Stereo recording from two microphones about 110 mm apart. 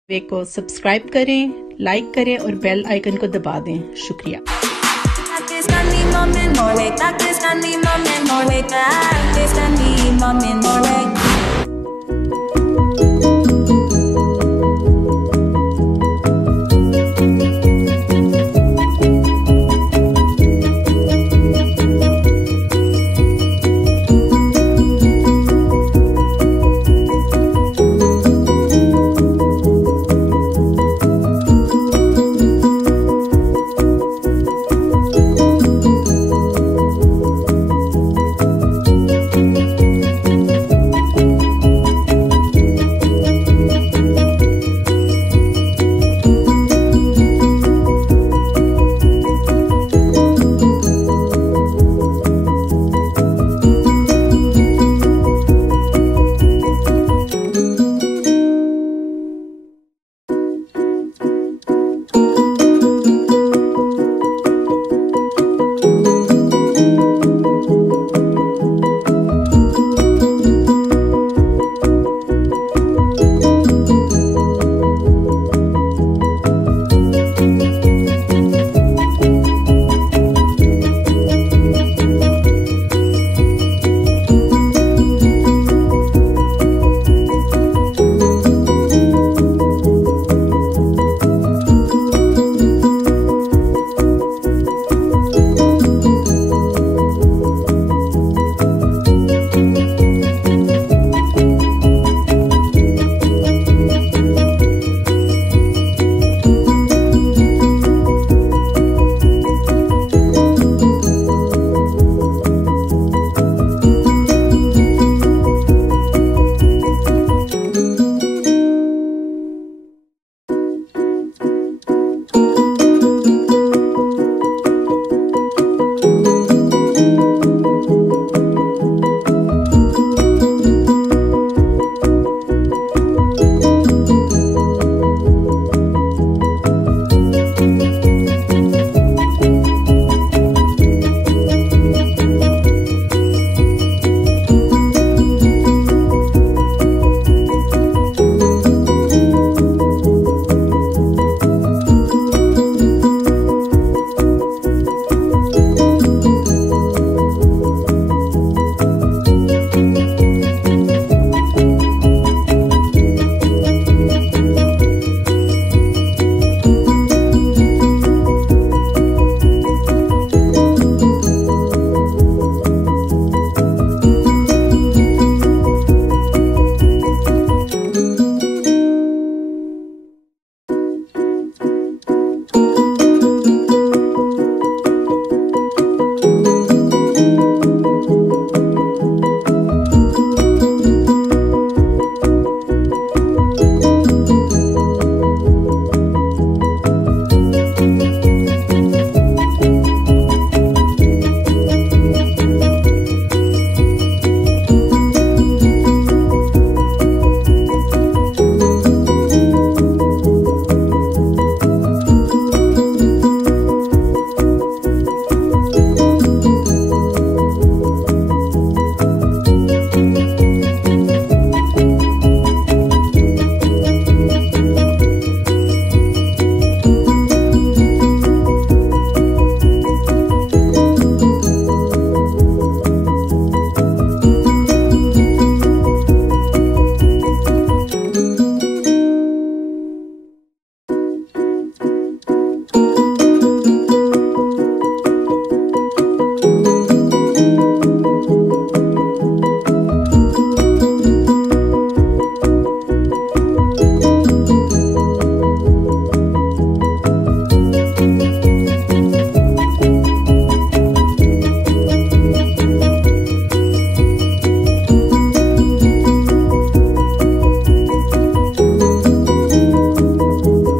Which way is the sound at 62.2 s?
5° right (ahead or behind).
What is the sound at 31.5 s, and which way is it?
Music, 5° right (ahead or behind).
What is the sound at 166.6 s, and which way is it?
Music, centre (ahead or behind).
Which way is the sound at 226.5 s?
Centre (ahead or behind).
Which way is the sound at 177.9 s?
5° right (ahead or behind).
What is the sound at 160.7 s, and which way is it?
Music, centre (ahead or behind).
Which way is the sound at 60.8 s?
15° left (ahead or behind).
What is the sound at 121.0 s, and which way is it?
Music, 15° left (ahead or behind).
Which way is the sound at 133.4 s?
Centre (ahead or behind).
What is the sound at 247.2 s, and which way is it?
Music, centre (ahead or behind).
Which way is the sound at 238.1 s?
5° right (ahead or behind).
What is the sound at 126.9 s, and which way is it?
Music, centre (ahead or behind).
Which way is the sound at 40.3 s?
5° left (ahead or behind).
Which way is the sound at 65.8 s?
5° right (ahead or behind).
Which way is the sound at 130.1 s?
5° right (ahead or behind).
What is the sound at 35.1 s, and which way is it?
Music, centre (ahead or behind).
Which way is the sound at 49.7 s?
Centre (ahead or behind).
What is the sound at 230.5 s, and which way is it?
Music, centre (ahead or behind).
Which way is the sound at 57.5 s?
5° right (ahead or behind).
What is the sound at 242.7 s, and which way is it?
Music, 5° right (ahead or behind).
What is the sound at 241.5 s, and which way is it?
Music, 15° left (ahead or behind).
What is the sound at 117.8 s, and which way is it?
Music, 5° right (ahead or behind).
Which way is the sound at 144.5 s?
5° right (ahead or behind).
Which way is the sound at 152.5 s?
Centre (ahead or behind).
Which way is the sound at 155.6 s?
Centre (ahead or behind).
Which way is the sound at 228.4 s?
Centre (ahead or behind).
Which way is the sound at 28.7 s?
Centre (ahead or behind).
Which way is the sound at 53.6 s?
Centre (ahead or behind).